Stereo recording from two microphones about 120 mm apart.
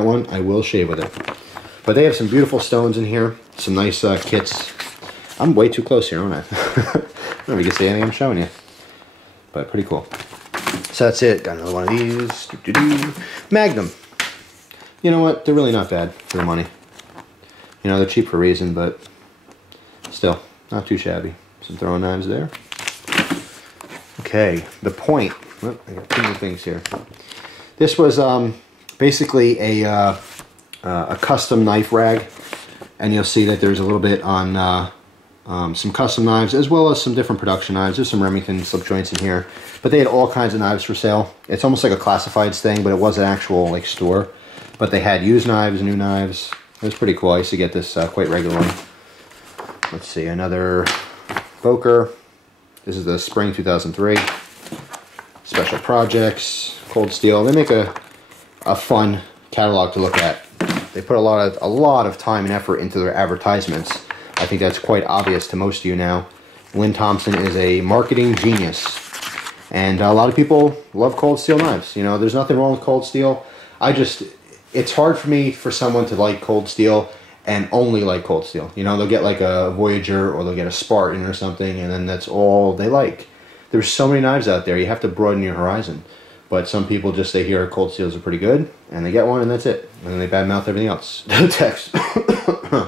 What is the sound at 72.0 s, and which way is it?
Speech, 35° right (ahead or behind).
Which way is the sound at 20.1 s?
30° right (ahead or behind).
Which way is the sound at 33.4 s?
40° right (ahead or behind).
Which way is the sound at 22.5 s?
Centre (ahead or behind).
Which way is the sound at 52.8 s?
25° left (ahead or behind).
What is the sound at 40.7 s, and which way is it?
Speech, 30° right (ahead or behind).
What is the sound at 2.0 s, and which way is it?
Speech, 25° left (ahead or behind).